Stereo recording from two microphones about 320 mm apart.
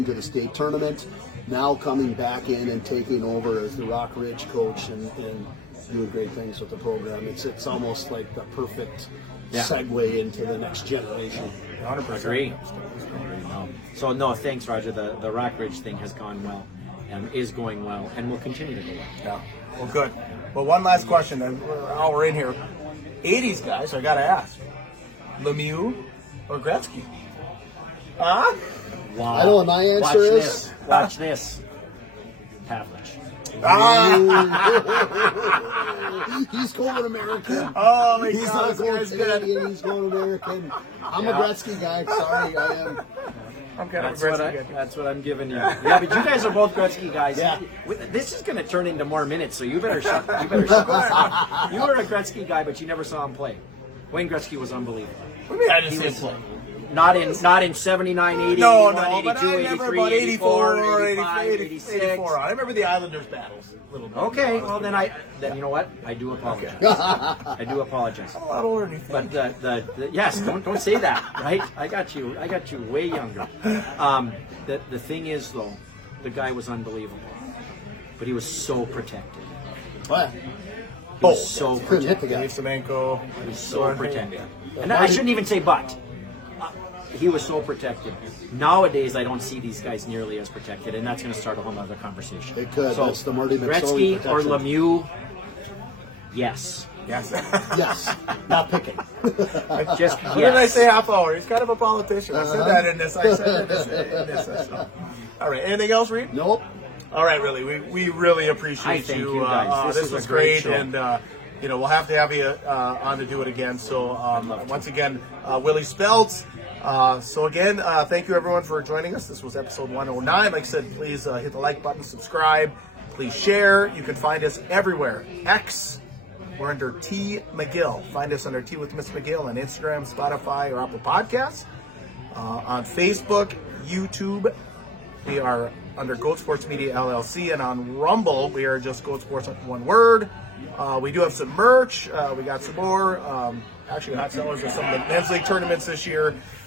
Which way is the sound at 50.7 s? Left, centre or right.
Centre.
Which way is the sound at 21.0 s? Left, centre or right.
Centre.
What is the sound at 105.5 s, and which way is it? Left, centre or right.
Speech, centre.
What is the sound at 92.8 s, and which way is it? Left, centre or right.
Speech, centre.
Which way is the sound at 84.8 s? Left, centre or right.
Centre.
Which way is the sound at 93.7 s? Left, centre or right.
Centre.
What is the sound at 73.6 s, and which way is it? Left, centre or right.
A man's voice, centre.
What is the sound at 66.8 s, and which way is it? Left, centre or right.
Snicker, centre.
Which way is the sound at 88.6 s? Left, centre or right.
Centre.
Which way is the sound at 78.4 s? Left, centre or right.
Centre.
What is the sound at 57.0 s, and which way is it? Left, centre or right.
A man's voice, centre.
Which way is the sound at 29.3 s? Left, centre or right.
Centre.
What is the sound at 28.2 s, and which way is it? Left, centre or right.
Speech, centre.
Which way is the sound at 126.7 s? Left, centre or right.
Centre.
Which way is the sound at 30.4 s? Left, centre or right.
Centre.